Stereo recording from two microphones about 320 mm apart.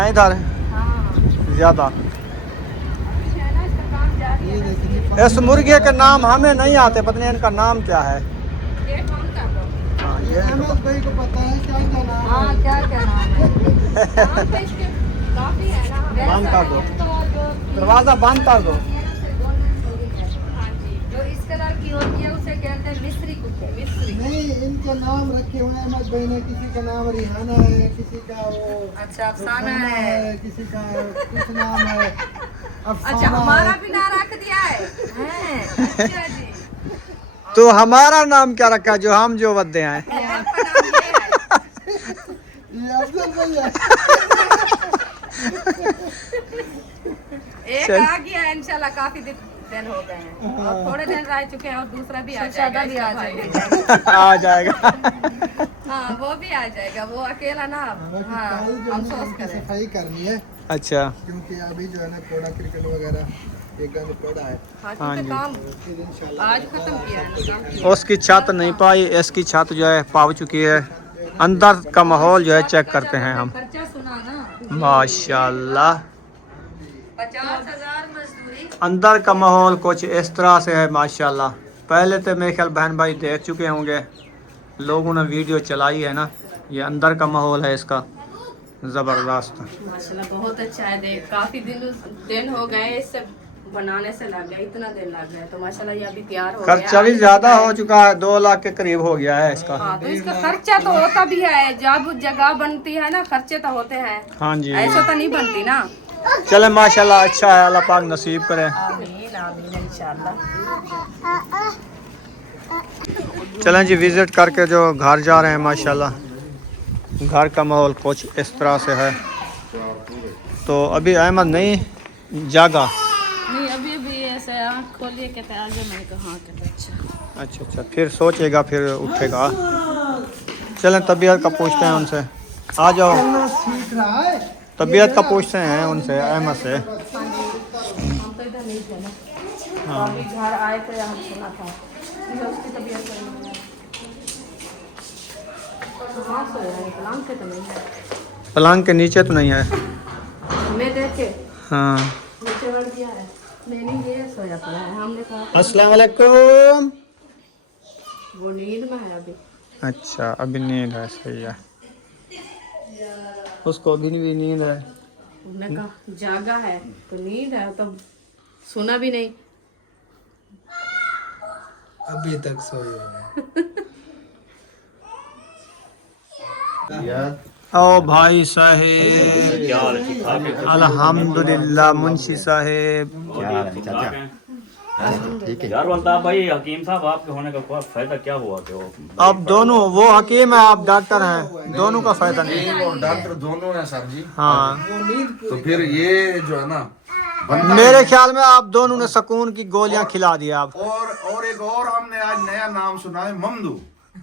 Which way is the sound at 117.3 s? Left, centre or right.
Centre.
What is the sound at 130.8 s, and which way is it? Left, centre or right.
Speech, centre.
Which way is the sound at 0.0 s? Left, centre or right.
Centre.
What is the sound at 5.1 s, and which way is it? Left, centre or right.
A man's voice, centre.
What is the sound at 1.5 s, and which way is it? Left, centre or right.
A man's voice, centre.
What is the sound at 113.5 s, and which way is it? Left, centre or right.
Speech, centre.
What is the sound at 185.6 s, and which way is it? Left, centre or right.
A man's voice, centre.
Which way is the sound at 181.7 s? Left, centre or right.
Centre.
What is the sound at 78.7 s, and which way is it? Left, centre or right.
Speech, centre.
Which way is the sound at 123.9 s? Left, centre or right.
Centre.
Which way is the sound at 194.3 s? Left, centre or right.
Centre.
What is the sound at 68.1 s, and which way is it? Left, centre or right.
Speech, centre.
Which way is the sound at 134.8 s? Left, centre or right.
Centre.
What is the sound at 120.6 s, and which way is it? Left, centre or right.
Speech, centre.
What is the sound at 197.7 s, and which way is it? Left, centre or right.
A man's voice, centre.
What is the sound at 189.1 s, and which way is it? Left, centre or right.
A man's voice, centre.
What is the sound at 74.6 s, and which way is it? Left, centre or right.
Speech, centre.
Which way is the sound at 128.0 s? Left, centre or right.
Centre.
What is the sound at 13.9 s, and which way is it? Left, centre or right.
Speech, centre.